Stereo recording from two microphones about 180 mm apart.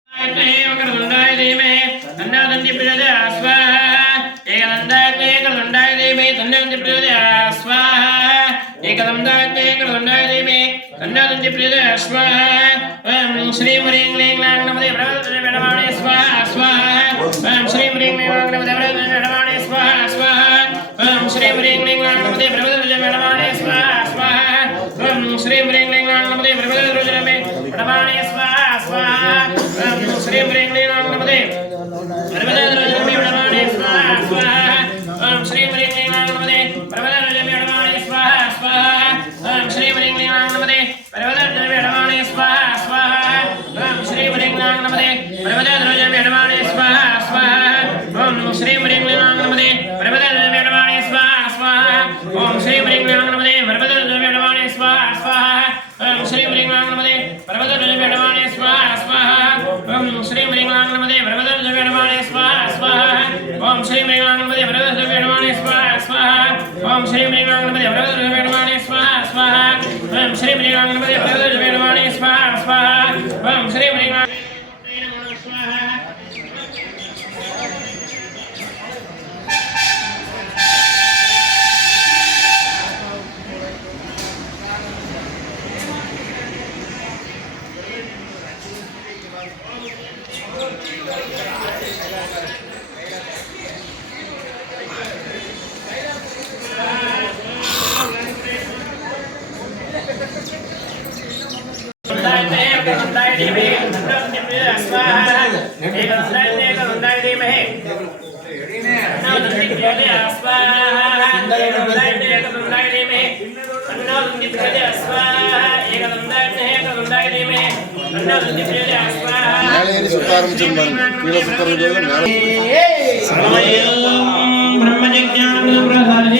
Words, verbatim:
श्री ह्रीं क्लीं ग्लां नमः वेणवाणे स्वाहा स्वाहा ओम श्री ह्रीं क्लीं ग्लां नमः वेणवाणे स्वाहा स्वाहा ओम श्री ह्रीं क्लीं ग्लां नमः वेणवाणे स्वाहा स्वाहा ओम श्री ह्रीं क्लीं ग्लां नमः वेणवाणे स्वाहा स्वाहा ओम श्री ह्रीं क्लीं ग्लां नमः वेणवाणे स्वाहा स्वाहा ओम श्री ह्रीं क्लीं ग्लां नमः वेणवाणे स्वाहा स्वाहा ओम श्री ह्रीं क्लीं ग्लां नमः वेणवाणे स्वाहा स्वाहा ओम श्री ह्रीं क्लीं नमः वेणवाणे स्वाहा स्वाहा ओम श्री ह्रीं क्लीं नमः वेणवाणे स्वाहा स्वाहा ओम श्री ह्रीं क्लीं नमः वेणवाणे स्वाहा स्वाहा ओम श्री ह्रीं क्लीं नमः वेणवाणे स्वाहा स्वाहा ओम श्री ह्रीं क्लीं नमः वेणवाणे स्वाहा स्वाहा ओम श्री ह्रीं क्लीं नमः वेणवाणे स्वाहा स्वाहा ओम श्री ह्रीं क्लीं नमः वेणवाणे स्वाहा स्वाहा ओम श्री ह्रीं क्लीं नमः वेणवाणे स्वाहा स्वाहा ओम श्री ह्रीं ब्रह्मज्ञान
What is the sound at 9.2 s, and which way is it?
Music, 70° left (ahead or behind).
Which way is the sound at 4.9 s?
60° left (ahead or behind).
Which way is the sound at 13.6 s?
70° left (ahead or behind).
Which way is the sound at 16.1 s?
65° left (ahead or behind).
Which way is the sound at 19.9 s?
65° left (ahead or behind).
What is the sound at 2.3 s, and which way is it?
A man's voice, 65° left (ahead or behind).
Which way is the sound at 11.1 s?
70° left (ahead or behind).